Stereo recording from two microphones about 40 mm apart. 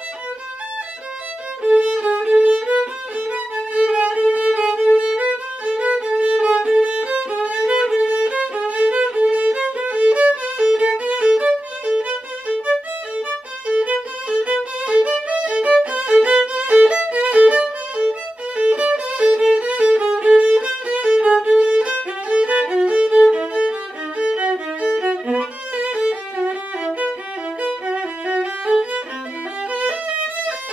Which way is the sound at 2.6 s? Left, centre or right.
Right.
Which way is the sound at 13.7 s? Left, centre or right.
Right.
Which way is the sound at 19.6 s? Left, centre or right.
Right.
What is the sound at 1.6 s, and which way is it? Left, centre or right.
Violin, right.